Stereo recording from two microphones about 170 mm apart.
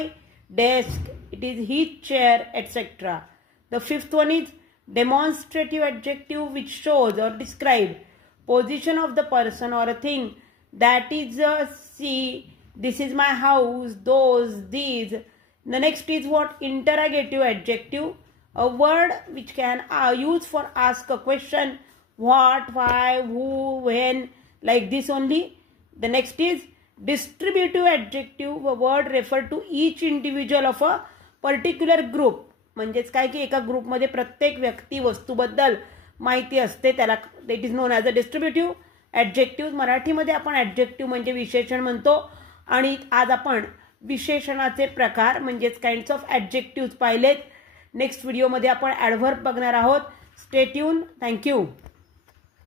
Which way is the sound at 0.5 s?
50° right (ahead or behind).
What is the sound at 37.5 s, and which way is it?
A woman's voice, 55° right (ahead or behind).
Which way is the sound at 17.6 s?
50° right (ahead or behind).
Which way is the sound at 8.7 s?
50° right (ahead or behind).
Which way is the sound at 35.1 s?
55° right (ahead or behind).